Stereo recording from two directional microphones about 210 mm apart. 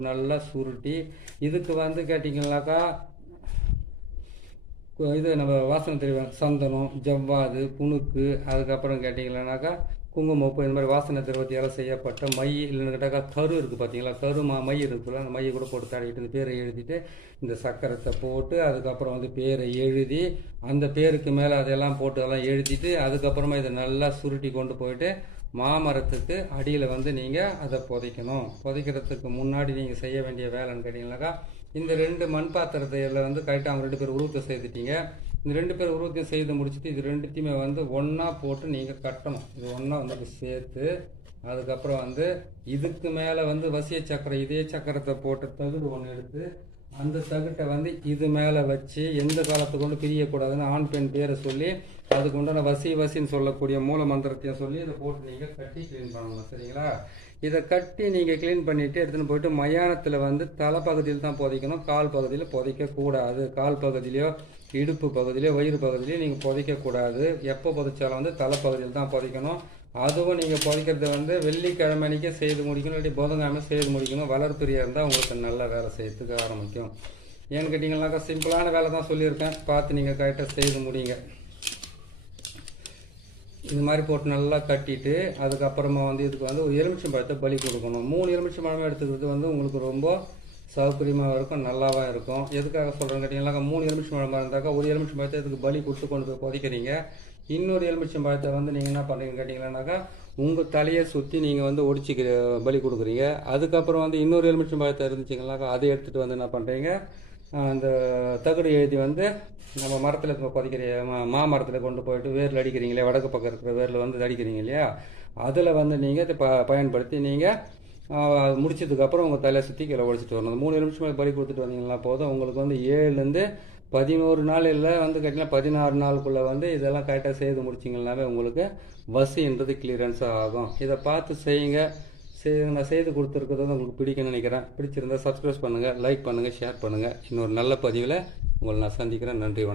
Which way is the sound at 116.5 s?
35° right (ahead or behind).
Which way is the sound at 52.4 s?
40° right (ahead or behind).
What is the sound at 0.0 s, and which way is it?
A man's voice, 45° right (ahead or behind).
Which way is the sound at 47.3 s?
45° right (ahead or behind).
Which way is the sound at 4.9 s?
40° right (ahead or behind).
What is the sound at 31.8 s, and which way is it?
A man's voice, 40° right (ahead or behind).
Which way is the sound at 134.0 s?
35° right (ahead or behind).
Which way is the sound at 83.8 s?
40° right (ahead or behind).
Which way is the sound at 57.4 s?
45° right (ahead or behind).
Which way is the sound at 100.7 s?
40° right (ahead or behind).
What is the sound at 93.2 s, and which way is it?
A man's voice, 40° right (ahead or behind).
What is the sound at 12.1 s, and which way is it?
Speech, 20° right (ahead or behind).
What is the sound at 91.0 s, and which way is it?
Speech, 40° right (ahead or behind).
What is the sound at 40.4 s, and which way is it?
A man's voice, 40° right (ahead or behind).